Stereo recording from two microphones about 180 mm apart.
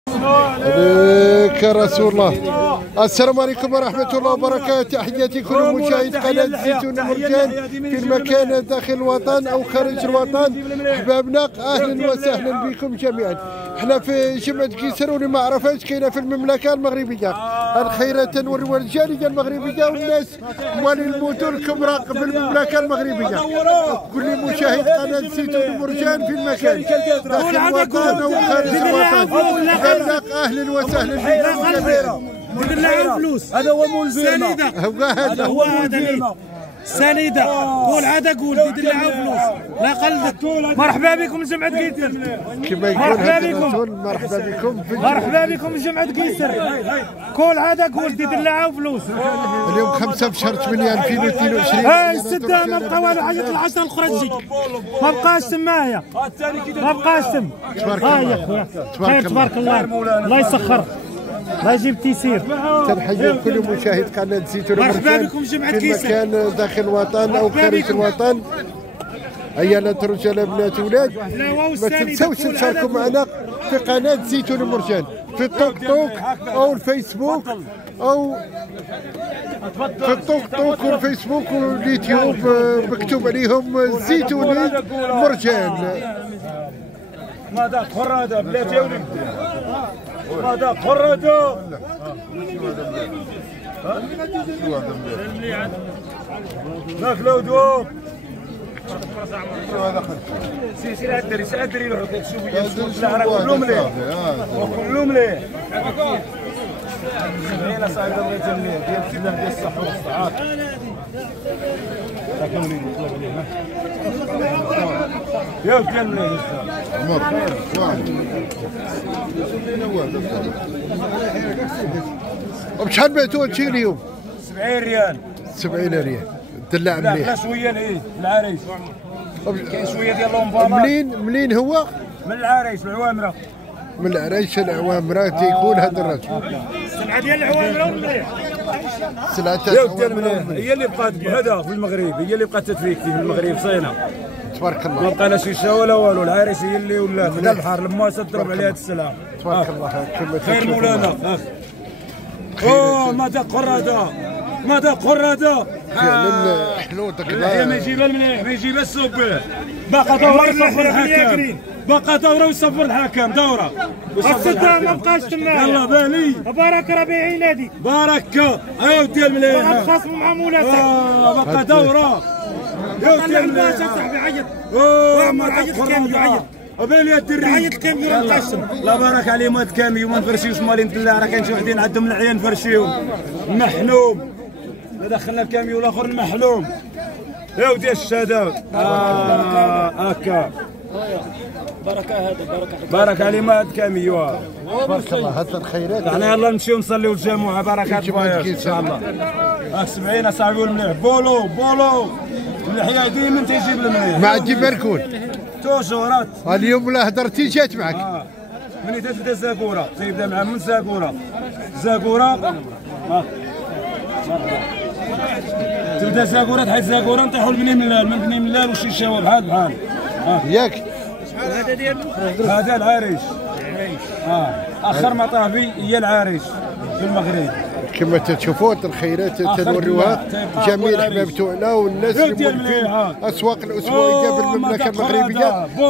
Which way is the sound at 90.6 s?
20° right (ahead or behind).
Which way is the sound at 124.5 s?
15° right (ahead or behind).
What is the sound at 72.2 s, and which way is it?
A man's voice, 20° right (ahead or behind).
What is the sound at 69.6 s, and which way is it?
A man's voice, 5° right (ahead or behind).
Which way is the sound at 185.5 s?
65° left (ahead or behind).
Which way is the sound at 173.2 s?
70° right (ahead or behind).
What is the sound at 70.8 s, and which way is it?
Speech, 5° right (ahead or behind).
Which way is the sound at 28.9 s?
40° left (ahead or behind).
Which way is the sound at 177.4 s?
65° right (ahead or behind).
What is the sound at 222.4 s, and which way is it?
A man's voice, 20° left (ahead or behind).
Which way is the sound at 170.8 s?
65° left (ahead or behind).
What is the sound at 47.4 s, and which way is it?
A man's voice, 20° left (ahead or behind).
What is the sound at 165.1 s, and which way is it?
A man's voice, 70° right (ahead or behind).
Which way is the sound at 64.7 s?
60° left (ahead or behind).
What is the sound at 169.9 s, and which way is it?
Speech, 65° right (ahead or behind).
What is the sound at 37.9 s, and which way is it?
A man's voice, 45° left (ahead or behind).